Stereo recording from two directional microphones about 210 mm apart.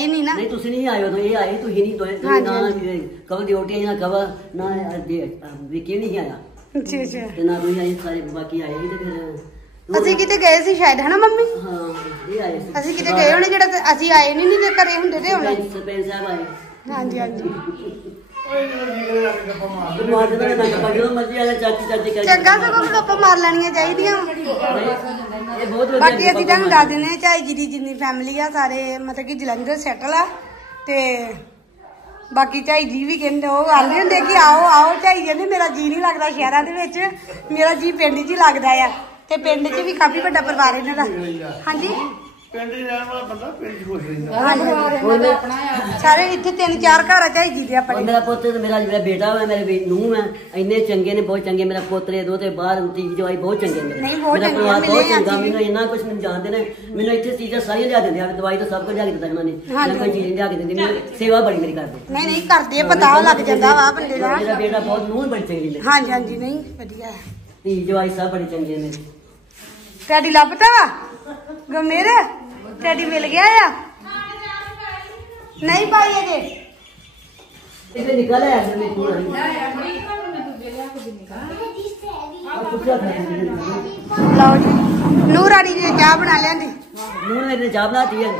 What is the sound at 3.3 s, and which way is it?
A woman's voice, centre (ahead or behind).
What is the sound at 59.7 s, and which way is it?
A woman's voice, 10° right (ahead or behind).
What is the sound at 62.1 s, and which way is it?
A woman's voice, 20° right (ahead or behind).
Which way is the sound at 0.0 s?
15° right (ahead or behind).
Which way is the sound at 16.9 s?
15° right (ahead or behind).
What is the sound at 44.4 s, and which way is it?
A woman's voice, 10° right (ahead or behind).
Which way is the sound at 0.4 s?
5° right (ahead or behind).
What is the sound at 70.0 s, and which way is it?
A woman's voice, 10° right (ahead or behind).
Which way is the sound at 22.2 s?
15° right (ahead or behind).